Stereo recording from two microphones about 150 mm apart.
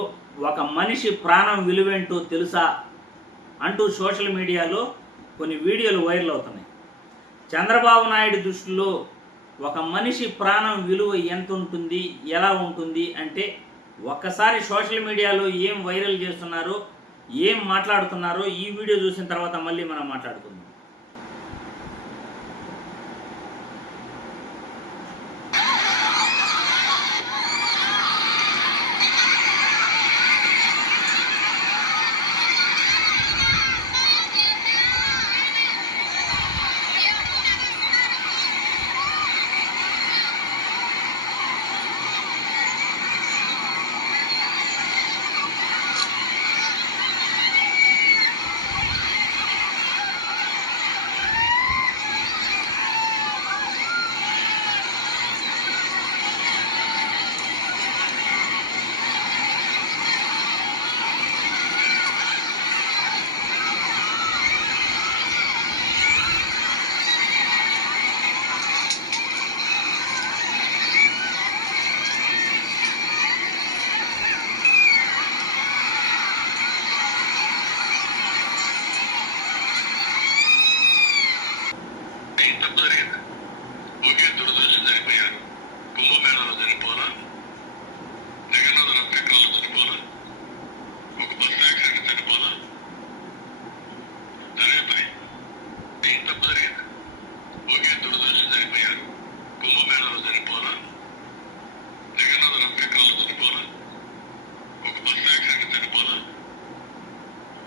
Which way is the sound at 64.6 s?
25° left (ahead or behind).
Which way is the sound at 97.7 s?
25° left (ahead or behind).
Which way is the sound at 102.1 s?
25° left (ahead or behind).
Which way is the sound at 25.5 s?
25° left (ahead or behind).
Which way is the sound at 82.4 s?
20° left (ahead or behind).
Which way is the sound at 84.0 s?
25° left (ahead or behind).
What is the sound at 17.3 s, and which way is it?
A man's voice, 5° left (ahead or behind).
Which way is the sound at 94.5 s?
25° left (ahead or behind).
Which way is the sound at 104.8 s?
25° left (ahead or behind).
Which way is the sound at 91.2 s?
20° left (ahead or behind).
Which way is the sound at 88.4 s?
25° left (ahead or behind).